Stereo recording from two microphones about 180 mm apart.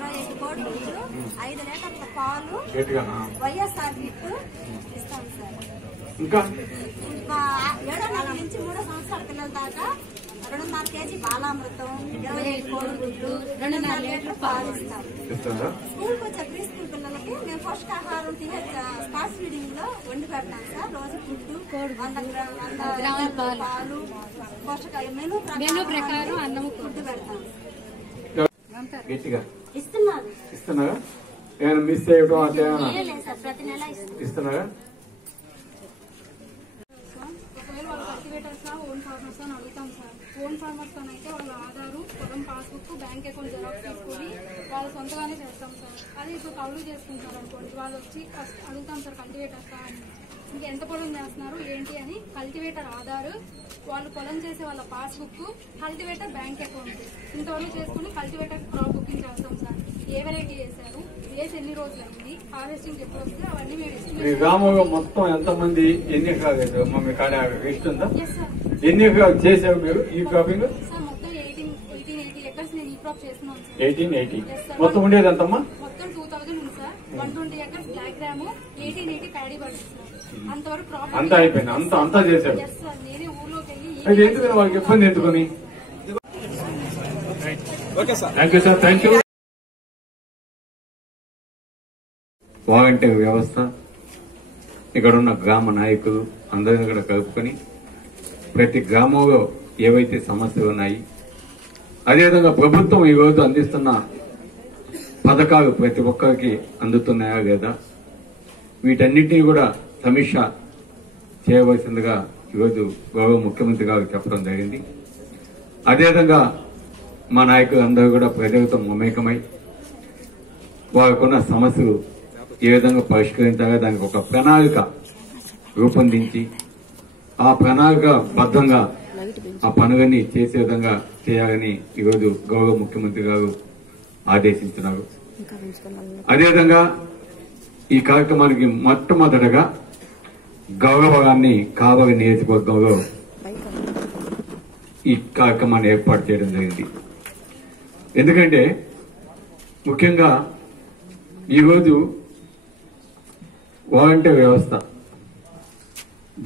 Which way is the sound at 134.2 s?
65° right (ahead or behind).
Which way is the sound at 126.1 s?
10° left (ahead or behind).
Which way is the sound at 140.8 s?
65° right (ahead or behind).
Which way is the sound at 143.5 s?
15° left (ahead or behind).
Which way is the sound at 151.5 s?
65° right (ahead or behind).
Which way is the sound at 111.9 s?
65° right (ahead or behind).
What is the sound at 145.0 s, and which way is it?
A man's voice, 60° right (ahead or behind).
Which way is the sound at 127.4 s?
60° right (ahead or behind).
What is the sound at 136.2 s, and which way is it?
A man's voice, 65° right (ahead or behind).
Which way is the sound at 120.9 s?
65° right (ahead or behind).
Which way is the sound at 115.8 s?
60° right (ahead or behind).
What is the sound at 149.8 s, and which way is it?
A man's voice, 60° right (ahead or behind).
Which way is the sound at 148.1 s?
60° right (ahead or behind).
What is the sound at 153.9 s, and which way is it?
A man's voice, 65° right (ahead or behind).